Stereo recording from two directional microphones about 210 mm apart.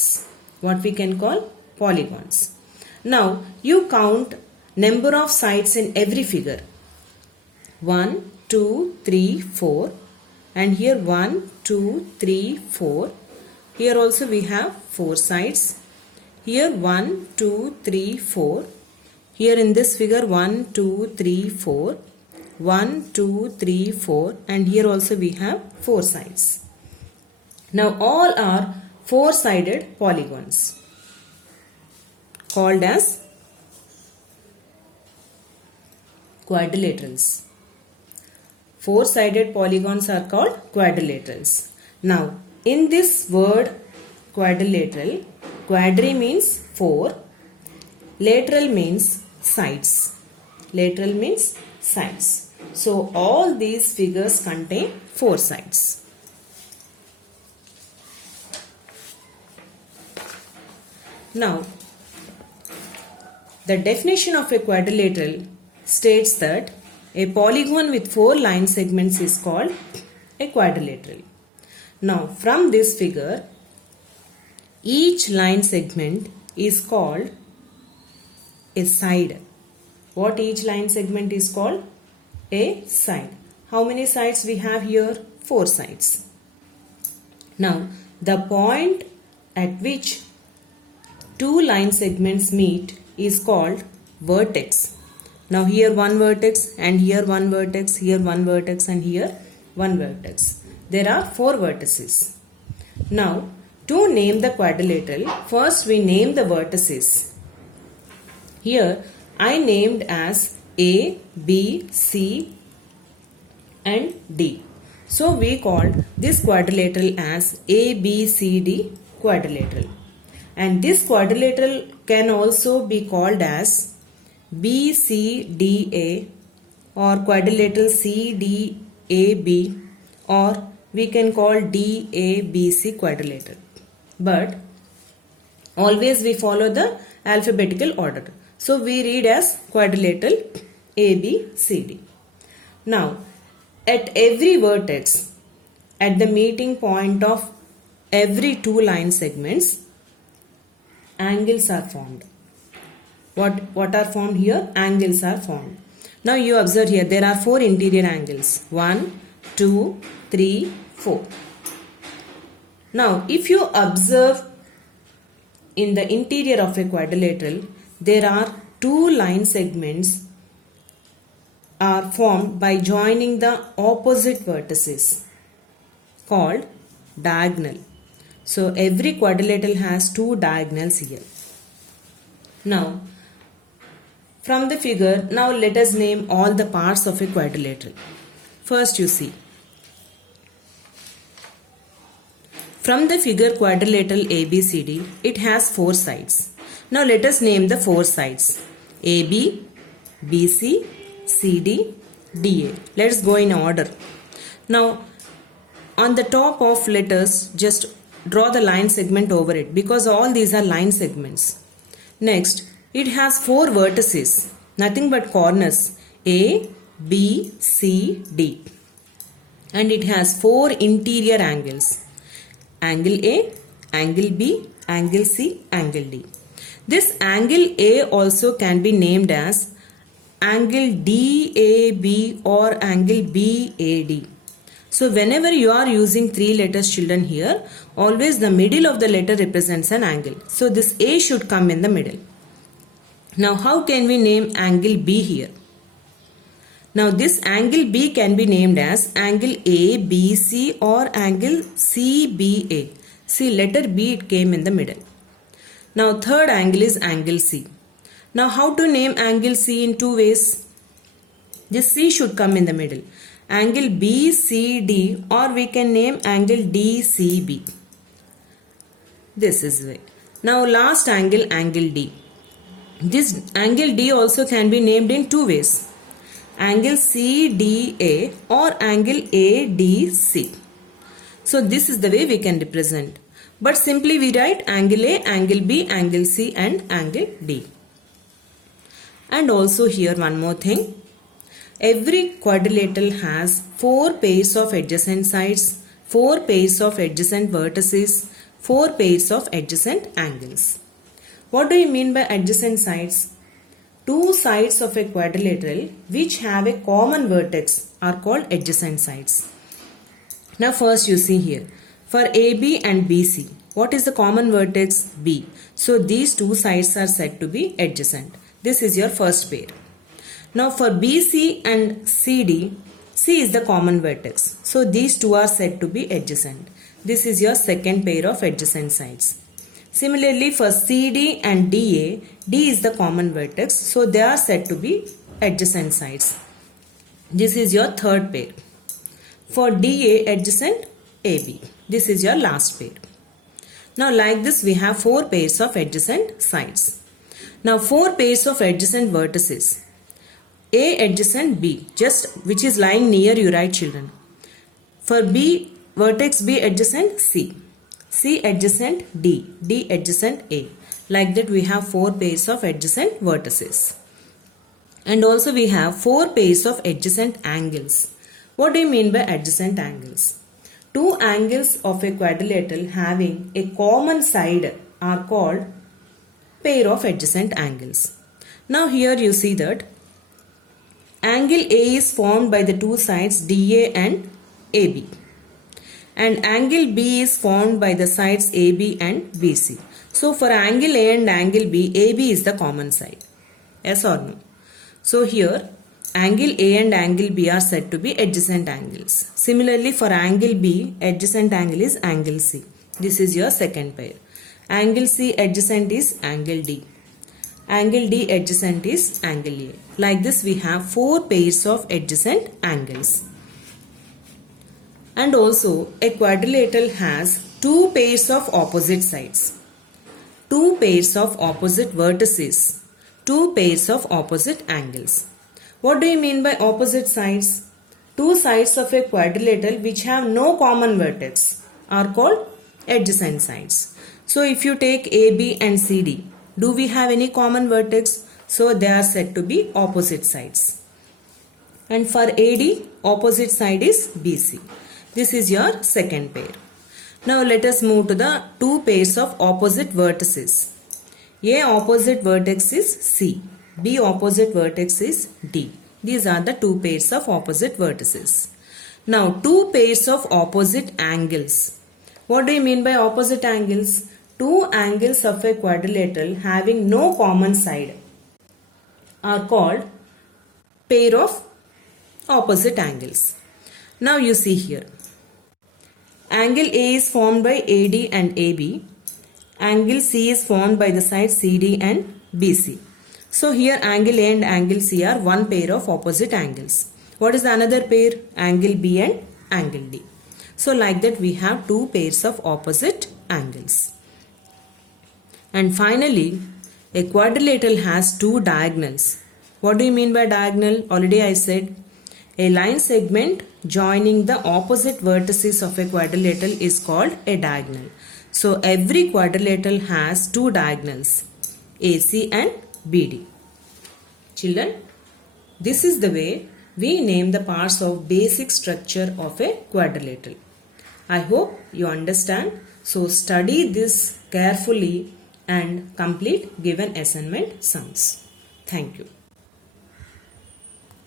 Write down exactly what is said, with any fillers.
what we can call polygons. Now you count number of sides in every figure. one, two, three, four, and here one, two, three, four. Here also we have four sides. Here one, two, three, four. Here in this figure one, two, three, four. one, two, three, four, and here also we have four sides. Now all are four-sided polygons called as quadrilaterals. Four-sided polygons are called quadrilaterals. Now in this word quadrilateral, quadri means four, lateral means sides. Lateral means sides. So all these figures contain four sides. Now the definition of a quadrilateral states that a polygon with four line segments is called a quadrilateral. Now from this figure, each line segment is called a side. What each line segment is called? A side. How many sides we have here? Four sides. Now the point at which two line segments meet is called vertex. Now here one vertex, and here one vertex, here one vertex, and here one vertex. There are four vertices. Now to name the quadrilateral, first we name the vertices. Here I named as A, B, C and D. So we called this quadrilateral as A B C D quadrilateral. And this quadrilateral can also be called as B C D A or quadrilateral C D A B, or we can call D A B C quadrilateral. But always we follow the alphabetical order. So we read as quadrilateral A B C D. Now at every vertex, at the meeting point of every two line segments, angles are formed. What, what are formed here? Angles are formed. Now you observe here there are four interior angles. one, two, three, four. Now if you observe in the interior of a quadrilateral, there are two line segments are formed by joining the opposite vertices called diagonal. So every quadrilateral has two diagonals here. Now from the figure, now let us name all the parts of a quadrilateral. First you see, from the figure quadrilateral A B C D, it has four sides. Now let us name the four sides: A B, B C, C D, D A. Let's go in order. Now on the top of letters, just draw the line segment over it, because all these are line segments. Next, it has four vertices, nothing but corners: A, B, C, D. And it has four interior angles: angle A, angle B, angle C, angle D. This angle A also can be named as angle D A B or angle B A D. So whenever you are using three letters, children, here, always the middle of the letter represents an angle. So this A should come in the middle. Now how can we name angle B here? Now this angle B can be named as angle A B C or angle C B A. See, letter B, it came in the middle. Now third angle is angle C. Now how to name angle C in two ways? This C should come in the middle. Angle B C D, or we can name angle D C B. This is way. Now last angle, angle D. This angle D also can be named in two ways. Angle C D A or angle A D C. So this is the way we can represent. But simply we write angle A, angle B, angle C and angle D. And also here one more thing. Every quadrilateral has four pairs of adjacent sides, four pairs of adjacent vertices, four pairs of adjacent angles. What do you mean by adjacent sides? Two sides of a quadrilateral which have a common vertex are called adjacent sides. Now first you see here, for A B and B C, what is the common vertex? B. So these two sides are said to be adjacent. This is your first pair. Now for B C and C D, C is the common vertex. So these two are said to be adjacent. This is your second pair of adjacent sides. Similarly for C D and D A, D is the common vertex. So they are said to be adjacent sides. This is your third pair. For D A adjacent A B. This is your last pair. Now like this we have four pairs of adjacent sides. Now four pairs of adjacent vertices. A adjacent B, just which is lying near you, right children? For B, vertex B adjacent C. C adjacent D. D adjacent A. Like that we have four pairs of adjacent vertices. And also we have four pairs of adjacent angles. What do you mean by adjacent angles? Two angles of a quadrilateral having a common side are called pair of adjacent angles. Now here you see that angle A is formed by the two sides D A and A B. And angle B is formed by the sides A B and B C. So for angle A and angle B, A B is the common side. Yes or no? So here angle A and angle B are said to be adjacent angles. Similarly for angle B, adjacent angle is angle C. This is your second pair. Angle C adjacent is angle D. Angle D adjacent is angle A. Like this we have four pairs of adjacent angles. And also a quadrilateral has two pairs of opposite sides, two pairs of opposite vertices, two pairs of opposite angles. What do you mean by opposite sides? Two sides of a quadrilateral which have no common vertex are called adjacent sides. So if you take A B and C D, do we have any common vertex? So they are said to be opposite sides. And for A D, opposite side is B C. This is your second pair. Now let us move to the two pairs of opposite vertices. A opposite vertex is C. B opposite vertex is D. These are the two pairs of opposite vertices. Now two pairs of opposite angles. What do you mean by opposite angles? Two angles of a quadrilateral having no common side are called pair of opposite angles. Now you see here. Angle A is formed by A D and A B. Angle C is formed by the sides C D and B C. So here angle A and angle C are one pair of opposite angles. What is the another pair? Angle B and angle D. So like that we have two pairs of opposite angles. And finally, a quadrilateral has two diagonals. What do you mean by diagonal? Already I said a line segment joining the opposite vertices of a quadrilateral is called a diagonal. So every quadrilateral has two diagonals, A C and B D. Children, this is the way we name the parts of basic structure of a quadrilateral. I hope you understand. So study this carefully and complete given assignment sums. Thank you.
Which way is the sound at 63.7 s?
45° left (ahead or behind).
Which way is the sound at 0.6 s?
45° left (ahead or behind).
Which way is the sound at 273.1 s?
50° left (ahead or behind).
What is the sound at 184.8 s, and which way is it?
A woman's voice, 40° left (ahead or behind).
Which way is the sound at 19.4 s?
50° left (ahead or behind).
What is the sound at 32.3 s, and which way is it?
Speech, 50° left (ahead or behind).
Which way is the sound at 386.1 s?
50° left (ahead or behind).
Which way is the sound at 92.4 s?
40° left (ahead or behind).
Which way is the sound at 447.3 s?
50° left (ahead or behind).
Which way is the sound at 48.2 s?
50° left (ahead or behind).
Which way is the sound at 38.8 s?
45° left (ahead or behind).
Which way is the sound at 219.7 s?
45° left (ahead or behind).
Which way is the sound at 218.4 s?
50° left (ahead or behind).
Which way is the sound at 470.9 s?
45° left (ahead or behind).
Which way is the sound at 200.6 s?
55° left (ahead or behind).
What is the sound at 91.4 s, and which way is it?
A woman's voice, 45° left (ahead or behind).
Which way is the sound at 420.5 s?
50° left (ahead or behind).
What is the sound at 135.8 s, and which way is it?
A woman's voice, 45° left (ahead or behind).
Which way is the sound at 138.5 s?
45° left (ahead or behind).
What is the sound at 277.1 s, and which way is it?
Speech, 50° left (ahead or behind).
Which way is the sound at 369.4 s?
45° left (ahead or behind).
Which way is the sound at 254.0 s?
50° left (ahead or behind).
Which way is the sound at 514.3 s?
45° left (ahead or behind).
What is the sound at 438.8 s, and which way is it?
A woman's voice, 50° left (ahead or behind).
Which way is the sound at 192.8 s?
50° left (ahead or behind).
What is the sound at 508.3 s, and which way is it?
A woman's voice, 50° left (ahead or behind).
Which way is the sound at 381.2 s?
50° left (ahead or behind).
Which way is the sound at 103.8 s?
40° left (ahead or behind).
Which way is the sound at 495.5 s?
55° left (ahead or behind).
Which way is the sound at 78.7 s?
45° left (ahead or behind).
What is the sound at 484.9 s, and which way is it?
Speech, 50° left (ahead or behind).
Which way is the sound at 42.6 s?
45° left (ahead or behind).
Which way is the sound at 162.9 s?
45° left (ahead or behind).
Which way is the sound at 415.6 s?
50° left (ahead or behind).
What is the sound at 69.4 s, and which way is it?
A woman's voice, 40° left (ahead or behind).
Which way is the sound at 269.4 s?
50° left (ahead or behind).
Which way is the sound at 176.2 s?
45° left (ahead or behind).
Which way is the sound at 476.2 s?
50° left (ahead or behind).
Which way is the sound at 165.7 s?
40° left (ahead or behind).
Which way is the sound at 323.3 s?
55° left (ahead or behind).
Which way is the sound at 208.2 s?
50° left (ahead or behind).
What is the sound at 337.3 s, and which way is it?
A woman's voice, 45° left (ahead or behind).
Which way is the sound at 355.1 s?
55° left (ahead or behind).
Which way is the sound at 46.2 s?
40° left (ahead or behind).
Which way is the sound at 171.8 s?
40° left (ahead or behind).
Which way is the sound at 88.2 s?
45° left (ahead or behind).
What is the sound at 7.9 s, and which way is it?
Speech, 45° left (ahead or behind).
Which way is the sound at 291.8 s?
45° left (ahead or behind).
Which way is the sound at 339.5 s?
50° left (ahead or behind).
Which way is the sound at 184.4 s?
40° left (ahead or behind).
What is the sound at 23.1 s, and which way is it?
Speech, 50° left (ahead or behind).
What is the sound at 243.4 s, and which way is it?
A woman's voice, 50° left (ahead or behind).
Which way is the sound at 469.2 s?
40° left (ahead or behind).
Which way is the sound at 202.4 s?
50° left (ahead or behind).